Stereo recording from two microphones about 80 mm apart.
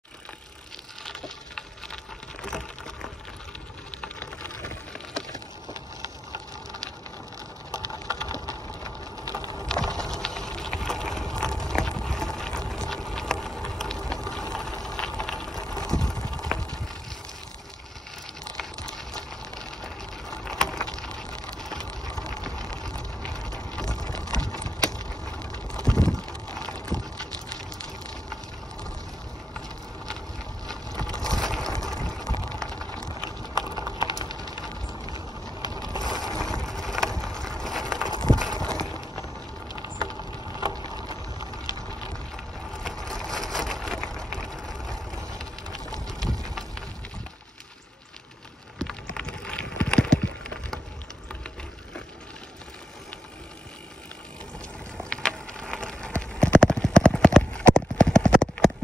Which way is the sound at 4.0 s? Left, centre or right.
Centre.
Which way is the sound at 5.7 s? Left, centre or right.
Right.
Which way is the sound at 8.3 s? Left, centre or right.
Right.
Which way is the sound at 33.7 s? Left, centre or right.
Left.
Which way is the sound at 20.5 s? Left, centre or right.
Centre.